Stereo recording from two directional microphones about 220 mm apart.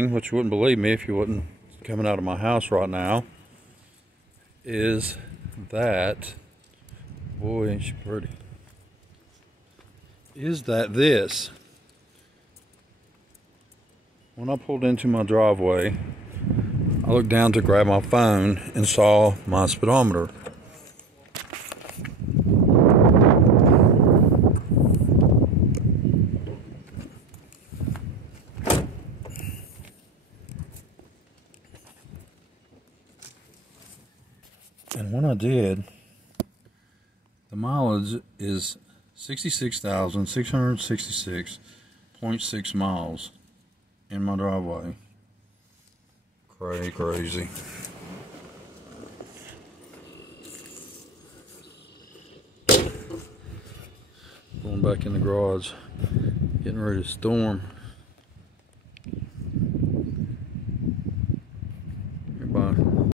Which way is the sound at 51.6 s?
50° left (ahead or behind).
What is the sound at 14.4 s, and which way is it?
Speech, centre (ahead or behind).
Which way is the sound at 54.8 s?
Centre (ahead or behind).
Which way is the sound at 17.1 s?
5° right (ahead or behind).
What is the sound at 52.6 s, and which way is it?
Arrow, 45° left (ahead or behind).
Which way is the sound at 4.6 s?
5° right (ahead or behind).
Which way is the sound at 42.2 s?
5° right (ahead or behind).